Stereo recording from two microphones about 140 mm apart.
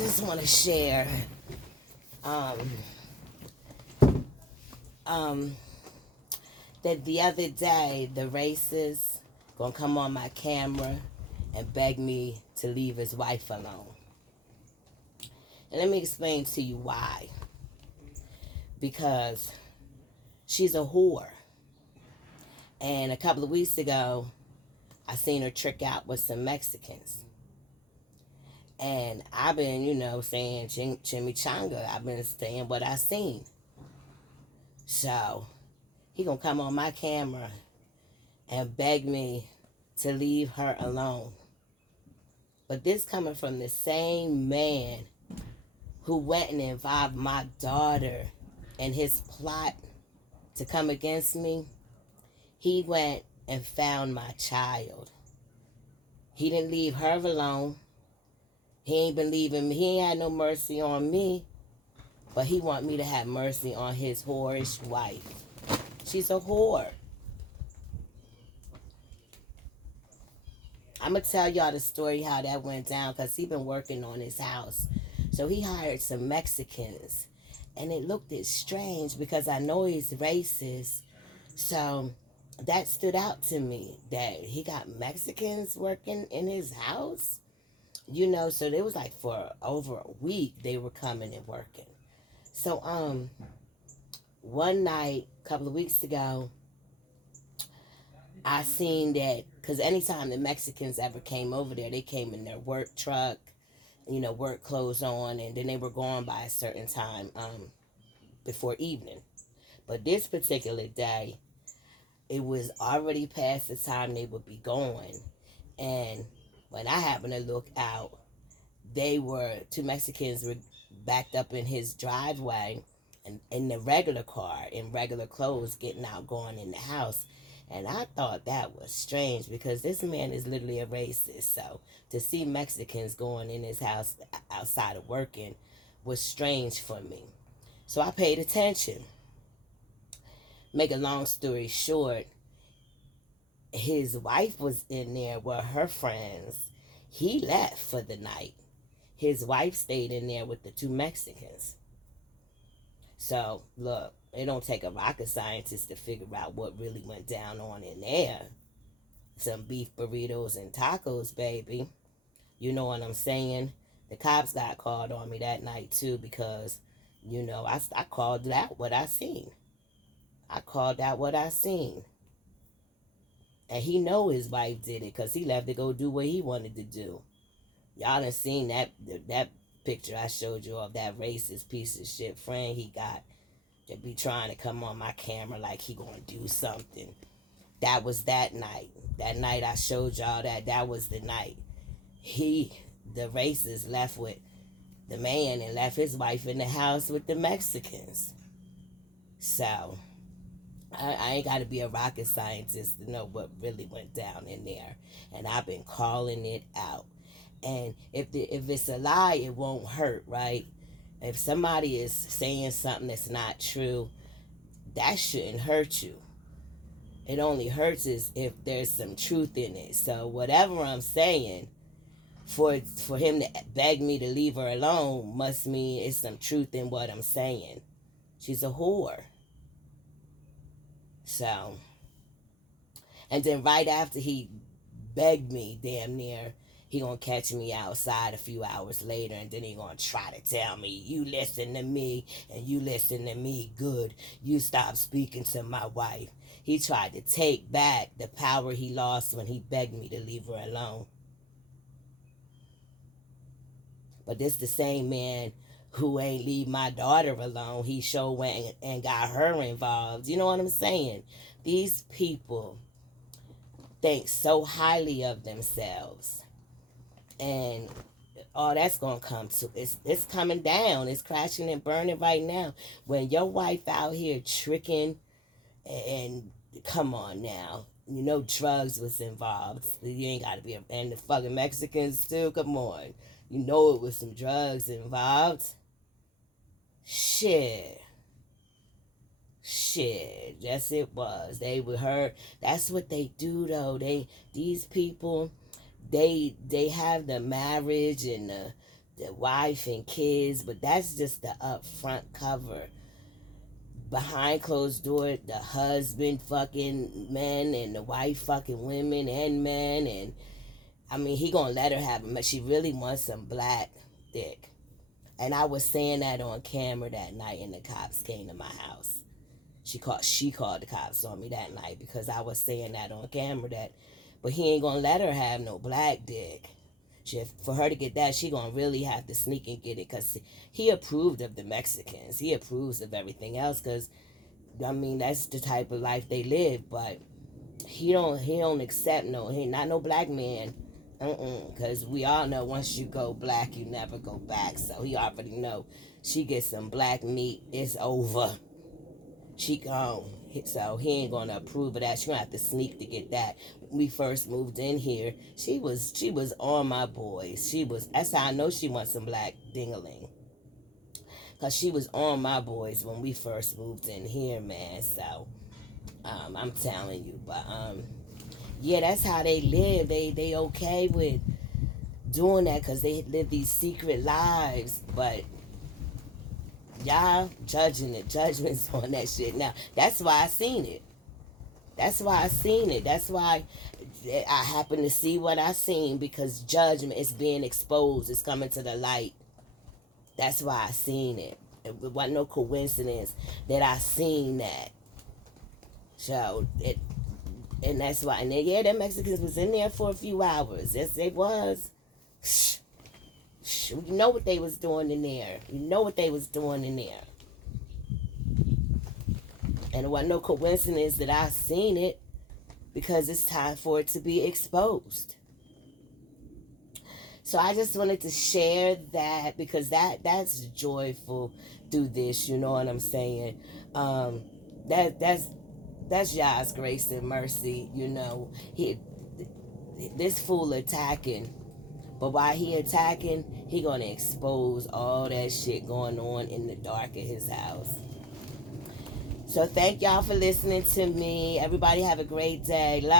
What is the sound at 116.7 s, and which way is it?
Speech, 35° left (ahead or behind).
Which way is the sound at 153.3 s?
35° left (ahead or behind).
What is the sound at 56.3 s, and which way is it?
Speech, 35° left (ahead or behind).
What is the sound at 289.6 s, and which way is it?
Speech, 35° left (ahead or behind).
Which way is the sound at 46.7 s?
35° left (ahead or behind).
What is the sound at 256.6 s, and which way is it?
Speech, 35° left (ahead or behind).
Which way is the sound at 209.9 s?
35° left (ahead or behind).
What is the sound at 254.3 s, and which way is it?
Speech, 35° left (ahead or behind).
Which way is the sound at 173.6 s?
30° left (ahead or behind).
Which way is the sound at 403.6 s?
35° left (ahead or behind).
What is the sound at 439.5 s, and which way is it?
Speech, 35° left (ahead or behind).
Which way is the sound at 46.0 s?
35° left (ahead or behind).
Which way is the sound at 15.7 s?
30° left (ahead or behind).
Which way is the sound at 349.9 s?
30° left (ahead or behind).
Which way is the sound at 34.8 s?
35° left (ahead or behind).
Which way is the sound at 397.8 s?
35° left (ahead or behind).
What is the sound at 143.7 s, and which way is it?
Speech, 35° left (ahead or behind).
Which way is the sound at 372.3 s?
35° left (ahead or behind).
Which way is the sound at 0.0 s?
30° left (ahead or behind).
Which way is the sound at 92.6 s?
35° left (ahead or behind).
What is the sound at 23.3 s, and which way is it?
Speech, 30° left (ahead or behind).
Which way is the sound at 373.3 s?
35° left (ahead or behind).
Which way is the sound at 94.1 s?
35° left (ahead or behind).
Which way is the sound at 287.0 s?
35° left (ahead or behind).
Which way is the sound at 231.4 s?
35° left (ahead or behind).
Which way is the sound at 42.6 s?
35° left (ahead or behind).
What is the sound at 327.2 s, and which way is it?
A woman's voice, 30° left (ahead or behind).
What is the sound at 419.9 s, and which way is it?
Speech, 35° left (ahead or behind).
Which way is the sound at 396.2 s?
35° left (ahead or behind).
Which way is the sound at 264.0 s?
30° left (ahead or behind).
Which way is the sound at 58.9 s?
35° left (ahead or behind).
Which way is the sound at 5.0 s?
35° left (ahead or behind).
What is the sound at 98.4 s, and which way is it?
A woman's voice, 35° left (ahead or behind).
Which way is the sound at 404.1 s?
35° left (ahead or behind).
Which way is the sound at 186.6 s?
35° left (ahead or behind).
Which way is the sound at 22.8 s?
35° left (ahead or behind).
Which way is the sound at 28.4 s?
35° left (ahead or behind).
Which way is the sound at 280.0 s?
35° left (ahead or behind).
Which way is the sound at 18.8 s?
35° left (ahead or behind).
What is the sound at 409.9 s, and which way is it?
Speech, 35° left (ahead or behind).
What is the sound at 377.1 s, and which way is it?
Speech, 35° left (ahead or behind).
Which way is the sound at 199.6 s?
35° left (ahead or behind).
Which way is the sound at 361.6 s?
35° left (ahead or behind).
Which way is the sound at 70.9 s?
35° left (ahead or behind).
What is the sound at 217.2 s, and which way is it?
Speech, 35° left (ahead or behind).